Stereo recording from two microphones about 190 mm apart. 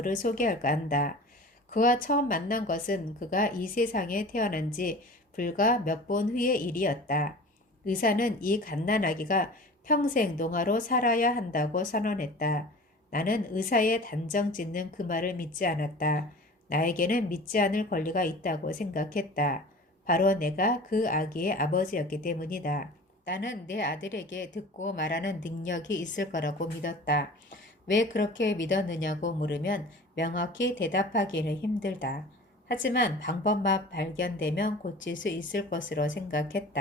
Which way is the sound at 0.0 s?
45° left (ahead or behind).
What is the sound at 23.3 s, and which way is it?
A woman's voice, 75° left (ahead or behind).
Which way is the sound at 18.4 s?
45° left (ahead or behind).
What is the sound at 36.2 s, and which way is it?
A woman's voice, 80° left.